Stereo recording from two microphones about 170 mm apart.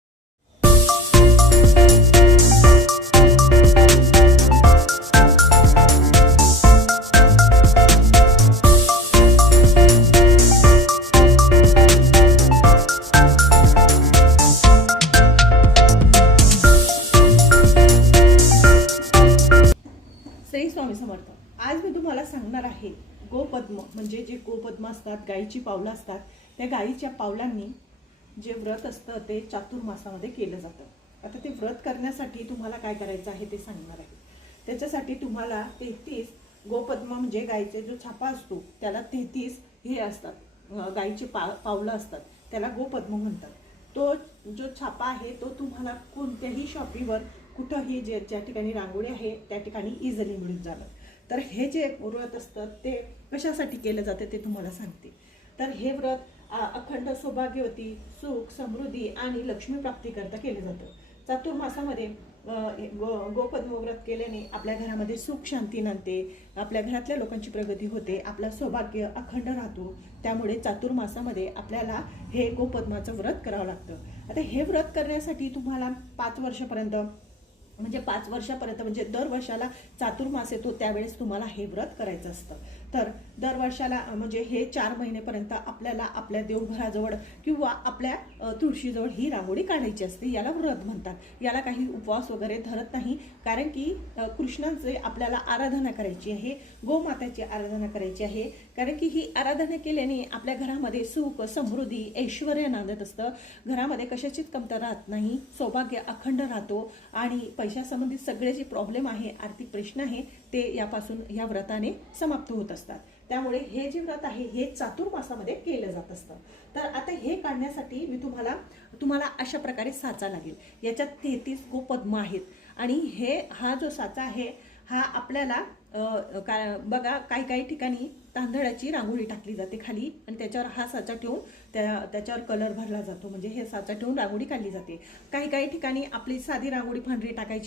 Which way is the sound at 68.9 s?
50° left (ahead or behind).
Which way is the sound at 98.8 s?
50° left (ahead or behind).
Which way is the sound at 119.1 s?
65° left (ahead or behind).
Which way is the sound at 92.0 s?
45° left (ahead or behind).